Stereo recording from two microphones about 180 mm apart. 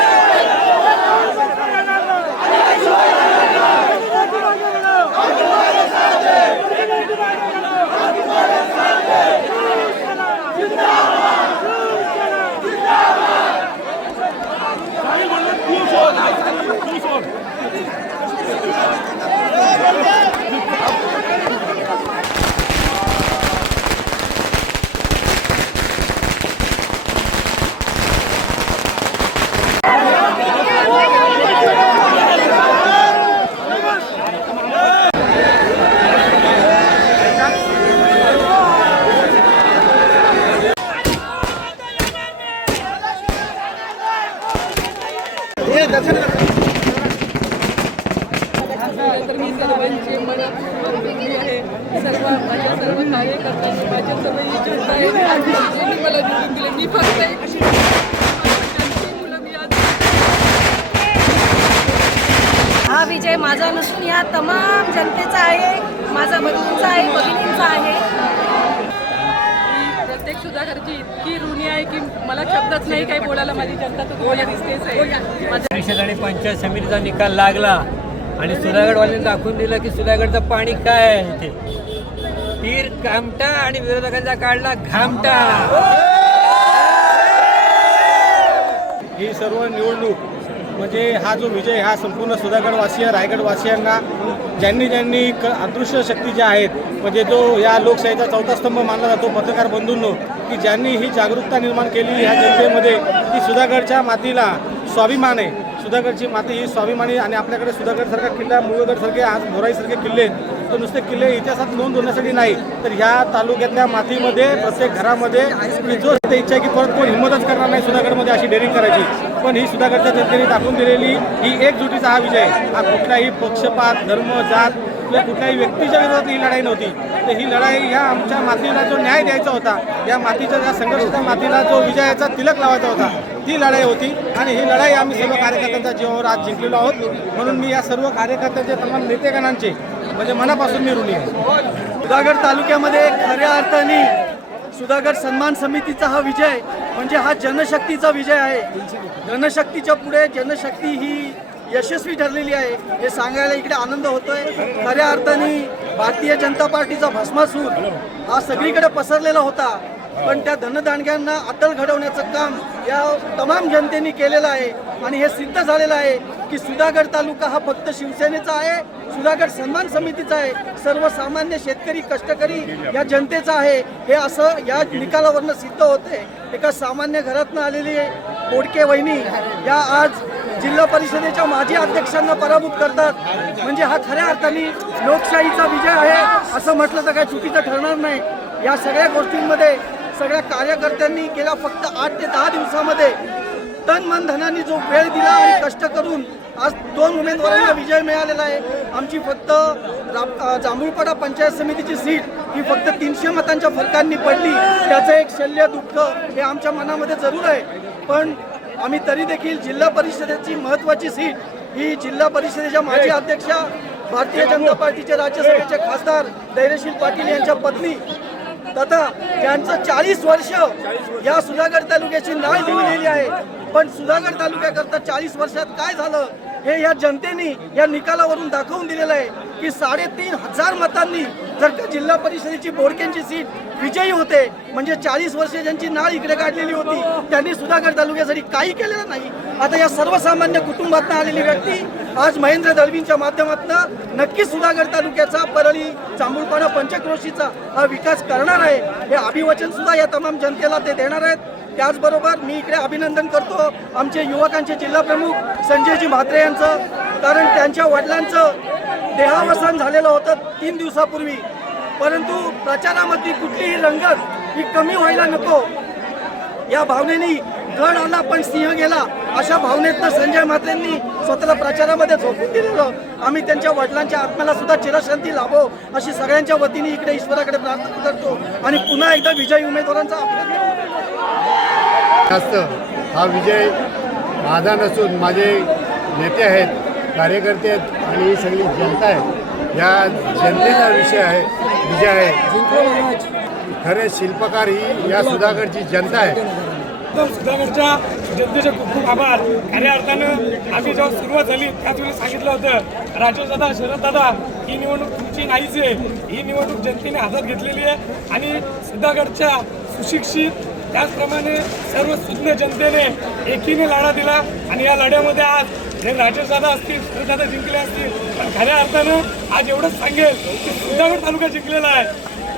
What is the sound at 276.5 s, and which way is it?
A man's voice, centre (ahead or behind).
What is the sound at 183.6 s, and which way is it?
Speech, centre (ahead or behind).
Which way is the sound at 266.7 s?
Centre (ahead or behind).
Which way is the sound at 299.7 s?
45° right (ahead or behind).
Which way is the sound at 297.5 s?
35° right (ahead or behind).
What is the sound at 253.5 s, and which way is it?
A man's voice, centre (ahead or behind).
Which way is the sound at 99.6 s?
Centre (ahead or behind).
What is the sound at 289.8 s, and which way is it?
A man's voice, 5° right (ahead or behind).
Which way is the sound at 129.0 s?
5° right (ahead or behind).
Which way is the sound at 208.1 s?
Centre (ahead or behind).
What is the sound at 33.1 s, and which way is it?
Run, 20° left (ahead or behind).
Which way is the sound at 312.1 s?
35° right (ahead or behind).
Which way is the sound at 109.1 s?
Centre (ahead or behind).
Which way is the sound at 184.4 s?
Centre (ahead or behind).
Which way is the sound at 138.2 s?
Centre (ahead or behind).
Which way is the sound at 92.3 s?
Centre (ahead or behind).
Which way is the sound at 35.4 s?
70° right (ahead or behind).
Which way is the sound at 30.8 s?
5° left (ahead or behind).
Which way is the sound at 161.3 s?
Centre (ahead or behind).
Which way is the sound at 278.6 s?
Centre (ahead or behind).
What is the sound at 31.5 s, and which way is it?
Run, 5° left (ahead or behind).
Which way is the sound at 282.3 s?
5° right (ahead or behind).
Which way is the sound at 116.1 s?
5° right (ahead or behind).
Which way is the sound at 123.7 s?
5° right (ahead or behind).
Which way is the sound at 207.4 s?
Centre (ahead or behind).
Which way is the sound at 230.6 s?
Centre (ahead or behind).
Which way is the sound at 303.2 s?
30° right (ahead or behind).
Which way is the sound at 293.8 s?
10° right (ahead or behind).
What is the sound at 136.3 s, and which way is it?
Speech, centre (ahead or behind).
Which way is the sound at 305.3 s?
40° right (ahead or behind).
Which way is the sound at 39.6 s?
70° right (ahead or behind).